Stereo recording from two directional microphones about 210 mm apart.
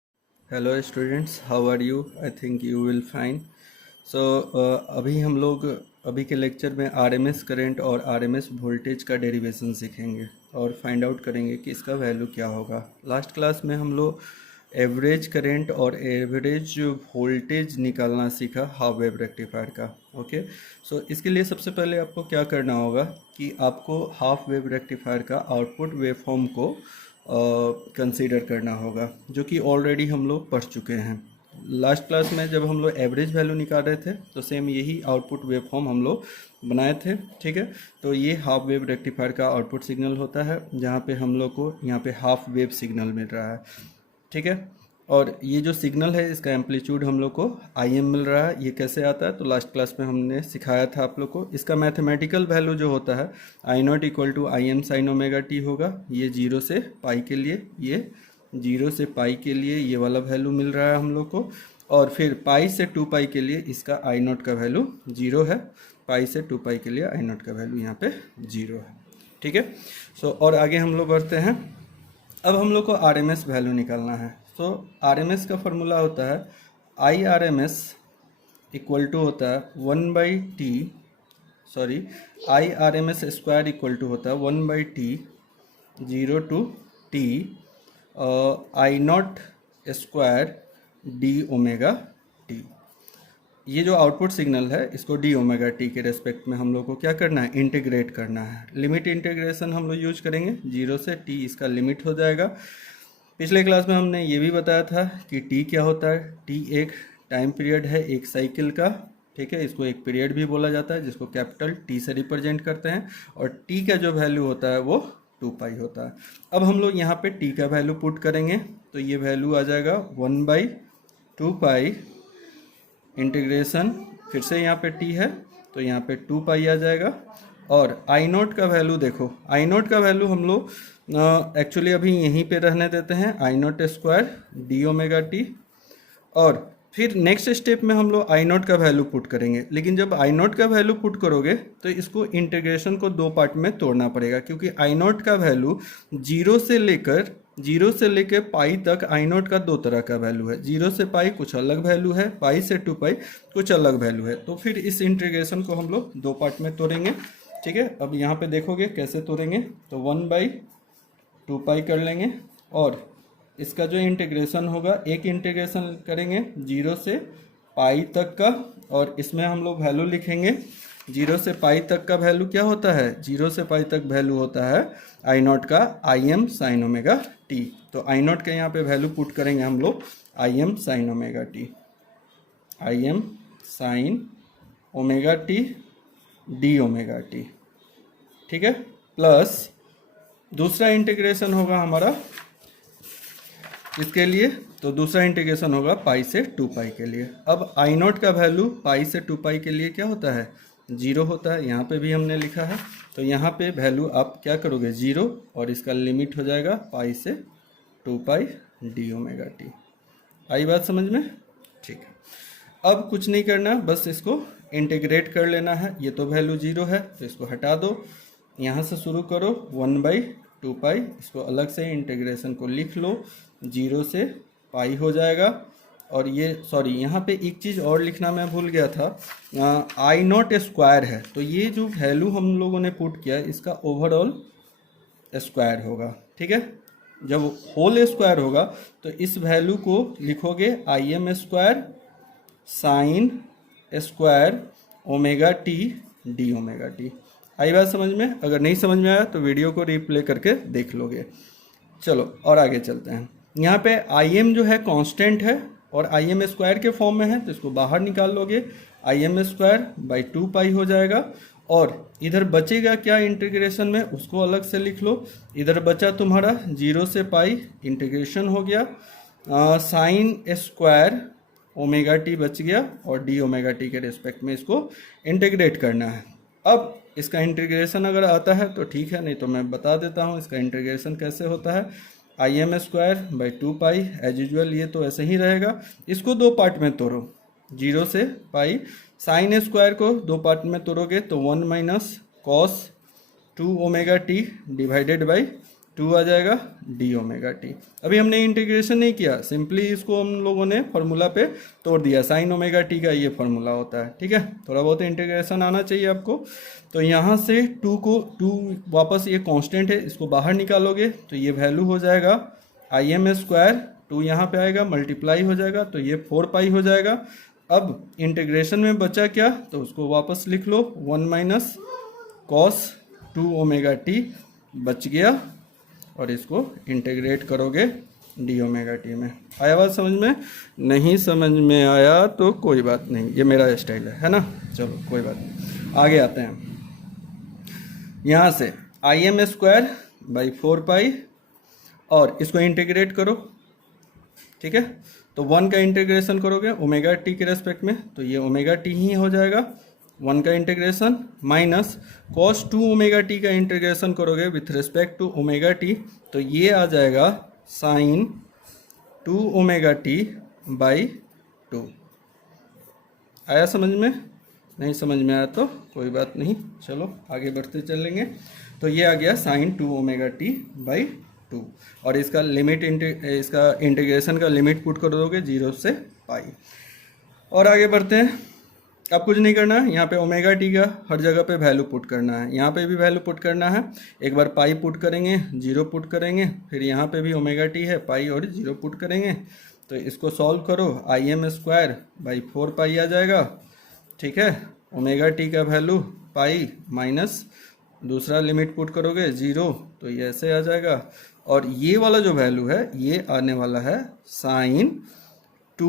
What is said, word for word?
Hello students, how are you? I think you will fine. सो अभी हम लोग अभी के लेक्चर में आरएमएस करंट और आरएमएस वोल्टेज का डेरिवेशन सीखेंगे और फाइंड आउट करेंगे कि इसका वैल्यू क्या होगा। लास्ट क्लास में हम लोग एवरेज करंट और एवरेज वोल्टेज निकालना सीखा हाफ वेव रेक्टिफायर का। ओके, सो so, इसके लिए सबसे पहले आपको क्या करना होगा कि आपको हाफ वेव रेक्टिफायर का आउटपुट वेवफॉर्म को कंसीडर uh, करना होगा, जो कि ऑलरेडी हम लोग पढ़ चुके हैं। लास्ट क्लास में जब हम लोग एवरेज वैल्यू निकाल रहे थे तो सेम यही आउटपुट वेवफॉर्म हम लोग बनाए थे। ठीक है, तो ये हाफ वेव रेक्टिफायर का आउटपुट सिग्नल होता है, जहाँ पे हम लोग को यहाँ पे हाफ वेव सिग्नल मिल रहा है। ठीक है, और ये जो सिग्नल है इसका एम्पलीट्यूड हम लोग को आई एम मिल रहा है। ये कैसे आता है तो लास्ट क्लास में हमने सिखाया था आप लोग को। इसका मैथमेटिकल वैल्यू जो होता है आई not equal to I am sine omega T होगा। ये जीरो से पाई के लिए ये जीरो से पाई के लिए ये वाला वैल्यू मिल रहा है हम लोग को, और फिर पाई से टू पाई के लिए इसका आई नॉट का वैल्यू जीरो है। पाई से टू पाई के लिए आई नॉट का वैल्यू यहाँ पे जीरो है। ठीक है, सो और आगे हम लोग बढ़ते हैं। अब हम लोग को आर एम एस वैल्यू निकालना है। तो आर एम एस का फॉर्मूला होता है I R M S equal to होता है one by T sorry I R M S square equal to होता है one by T zero to T I not square D omega T. ये जो output signal है इसको D omega T के respect में हम लोग को क्या करना है, इंटीग्रेट करना है। लिमिट इंटीग्रेशन हम लोग यूज करेंगे, जीरो से टी इसका लिमिट हो जाएगा। पिछले क्लास में हमने ये भी बताया था कि टी क्या होता है। टी एक टाइम पीरियड है एक साइकिल का। ठीक है, इसको एक पीरियड भी बोला जाता है, जिसको कैपिटल टी से रिप्रेजेंट करते हैं, और टी का जो वैल्यू होता है वो टू पाई होता है। अब हम लोग यहाँ पे टी का वैल्यू पुट करेंगे तो ये वैल्यू आ जाएगा one by two pi integration, फिर से यहाँ पे टी है तो यहाँ पे टू पाई आ जाएगा। और आई नोट का वैल्यू देखो, आई नोट का वैल्यू हम लोग एक्चुअली uh, अभी यहीं पे रहने देते हैं, आई note square D omega T. और फिर नेक्स्ट स्टेप में हम लोग आई नोट का वैल्यू पुट करेंगे। लेकिन जब आई नोट का वैल्यू पुट करोगे तो इसको इंटीग्रेशन को दो पार्ट में तोड़ना पड़ेगा, क्योंकि आई नोट का वैल्यू जीरो से लेकर जीरो से लेकर पाई तक आई नोट का दो तरह का वैल्यू है। जीरो से पाई कुछ अलग वैल्यू है, पाई से टू पाई कुछ अलग वैल्यू है। तो फिर इस इंटीग्रेशन को हम लोग दो पार्ट में तोड़ेंगे। ठीक है, अब यहाँ पे देखोगे कैसे तोड़ेंगे तो वन बाई टू पाई कर लेंगे, और इसका जो इंटीग्रेशन होगा एक इंटीग्रेशन करेंगे जीरो से पाई तक का, और इसमें हम लोग वैल्यू लिखेंगे। जीरो से पाई तक का वैल्यू क्या होता है, जीरो से पाई तक वैल्यू होता है आई नॉट का I am sine omega T. तो आई नॉट का यहाँ पे वैल्यू पुट करेंगे हम लोग I am sine omega T, I am sine omega T D omega T. ठीक है, प्लस दूसरा इंटीग्रेशन होगा हमारा इसके लिए, तो दूसरा इंटीग्रेशन होगा पाई से टू पाई के लिए। अब आई नॉट का वैल्यू पाई से टू पाई के लिए क्या होता है, जीरो होता है। यहाँ पे भी हमने लिखा है, तो यहाँ पे वैल्यू आप क्या करोगे जीरो, और इसका लिमिट हो जाएगा पाई से to pi D omega T. आई बात समझ में? ठीक है, अब कुछ नहीं करना, बस इसको इंटीग्रेट कर लेना है। ये तो वैल्यू जीरो है तो इसको हटा दो, यहाँ से शुरू करो वन बाई टू पाई, इसको अलग से इंटीग्रेशन को लिख लो, जीरो से पाई हो जाएगा। और ये सॉरी यहाँ पे एक चीज़ और लिखना मैं भूल गया था, आई नॉट स्क्वायर है तो ये जो वैल्यू हम लोगों ने पुट किया इसका ओवरऑल स्क्वायर होगा। ठीक है, जब होल स्क्वायर होगा तो इस वैल्यू को लिखोगे I am square sine square omega T D omega T. आई बात समझ में? अगर नहीं समझ में आया तो वीडियो को रिप्ले करके देख लोगे। चलो और आगे चलते हैं। यहाँ पे आई एम जो है कांस्टेंट है और आई एम स्क्वायर के फॉर्म में है तो इसको बाहर निकाल लोगे, I am square by two पाई हो जाएगा। और इधर बचेगा क्या इंटीग्रेशन में, उसको अलग से लिख लो। इधर बचा तुम्हारा जीरो से पाई, इंटीग्रेशन हो गया, साइन स्क्वायर ओमेगा टी बच गया और डी ओमेगा टी के रिस्पेक्ट में इसको इंटीग्रेट करना है। अब इसका इंटीग्रेशन अगर आता है तो ठीक है, नहीं तो मैं बता देता हूँ इसका इंटीग्रेशन कैसे होता है। I am square by two pi as usual, ये तो ऐसे ही रहेगा। इसको दो पार्ट में तोड़ो, जीरो से पाई, साइन स्क्वायर को दो पार्ट में तोड़ोगे तो one minus cos two omega T divided by two आ जाएगा डी ओमेगा टी। अभी हमने इंटीग्रेशन नहीं किया, सिंपली इसको हम लोगों ने फार्मूला पे तोड़ दिया, साइन ओमेगा टी का ये फार्मूला होता है। ठीक है, थोड़ा बहुत इंटीग्रेशन आना चाहिए आपको। तो यहाँ से टू को टू वापस ये कांस्टेंट है, इसको बाहर निकालोगे तो ये वैल्यू हो जाएगा आई एम स्क्वायर, टू यहाँ पे आएगा मल्टीप्लाई हो जाएगा तो ये फोर पाई हो जाएगा। अब इंटीग्रेशन में बचा क्या तो उसको वापस लिख लो, one minus cos two omega T बच गया और इसको इंटीग्रेट करोगे डी ओमेगा टी में। आया बात समझ में? नहीं समझ में आया तो कोई बात नहीं, ये मेरा स्टाइल है, है ना। चलो कोई बात नहीं, आगे आते हैं। यहाँ से I am square by four pi और इसको इंटीग्रेट करो। ठीक है, तो वन का इंटीग्रेशन करोगे ओमेगा टी के रेस्पेक्ट में तो ये ओमेगा टी ही हो जाएगा, वन का integration minus cos two omega T का इंटीग्रेशन करोगे with respect to omega T तो ये आ जाएगा sign to omega T by two. आया समझ में? नहीं समझ में आया तो कोई बात नहीं, चलो आगे बढ़ते चलेंगे। तो ये आ गया sign to omega T by two और इसका लिमिट इसका इंटीग्रेशन का लिमिट पुट कर दोगे जीरो से पाई। और आगे बढ़ते हैं। अब कुछ नहीं करना है, यहाँ पे ओमेगा टी का हर जगह पे वैल्यू पुट करना है, यहाँ पे भी वैल्यू पुट करना है। एक बार पाई पुट करेंगे, जीरो पुट करेंगे, फिर यहाँ पे भी ओमेगा टी है, पाई और जीरो पुट करेंगे। तो इसको सॉल्व करो, I am square by four pi आ जाएगा। ठीक है, ओमेगा टी का वैल्यू पाई माइनस दूसरा लिमिट पुट करोगे जीरो तो ये ऐसे आ जाएगा। और ये वाला जो वैल्यू है ये आने वाला है साइन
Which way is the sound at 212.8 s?
40° left (ahead or behind).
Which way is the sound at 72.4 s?
40° left (ahead or behind).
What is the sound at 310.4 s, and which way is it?
Speech, 45° left (ahead or behind).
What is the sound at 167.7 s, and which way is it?
Speech, 35° left (ahead or behind).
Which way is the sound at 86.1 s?
40° left (ahead or behind).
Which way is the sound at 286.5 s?
40° left (ahead or behind).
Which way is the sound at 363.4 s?
45° left (ahead or behind).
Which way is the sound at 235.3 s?
35° left (ahead or behind).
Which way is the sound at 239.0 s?
35° left (ahead or behind).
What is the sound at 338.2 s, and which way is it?
Speech, 45° left (ahead or behind).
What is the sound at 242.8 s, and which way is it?
Speech, 40° left (ahead or behind).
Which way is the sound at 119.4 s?
45° left (ahead or behind).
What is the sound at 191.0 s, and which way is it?
Speech, 40° left (ahead or behind).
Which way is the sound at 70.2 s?
40° left (ahead or behind).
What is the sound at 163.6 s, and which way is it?
Speech, 30° left (ahead or behind).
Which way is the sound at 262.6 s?
40° left (ahead or behind).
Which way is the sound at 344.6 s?
45° left (ahead or behind).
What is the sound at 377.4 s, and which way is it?
Speech, 45° left (ahead or behind).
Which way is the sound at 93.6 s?
45° left (ahead or behind).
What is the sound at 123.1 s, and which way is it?
Speech, 45° left (ahead or behind).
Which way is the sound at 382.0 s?
45° left (ahead or behind).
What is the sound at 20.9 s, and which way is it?
Speech, 45° left (ahead or behind).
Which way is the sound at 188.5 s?
35° left (ahead or behind).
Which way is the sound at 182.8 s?
35° left (ahead or behind).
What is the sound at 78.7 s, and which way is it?
A man's voice, 40° left (ahead or behind).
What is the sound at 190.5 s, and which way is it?
Speech, 35° left (ahead or behind).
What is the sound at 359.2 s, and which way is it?
Speech, 45° left (ahead or behind).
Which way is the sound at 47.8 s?
40° left (ahead or behind).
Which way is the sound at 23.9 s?
45° left (ahead or behind).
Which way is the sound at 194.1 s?
45° left (ahead or behind).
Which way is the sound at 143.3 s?
50° left (ahead or behind).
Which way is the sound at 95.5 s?
40° left (ahead or behind).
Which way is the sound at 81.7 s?
40° left (ahead or behind).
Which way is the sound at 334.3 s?
45° left (ahead or behind).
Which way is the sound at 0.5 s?
45° left (ahead or behind).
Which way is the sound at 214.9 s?
45° left (ahead or behind).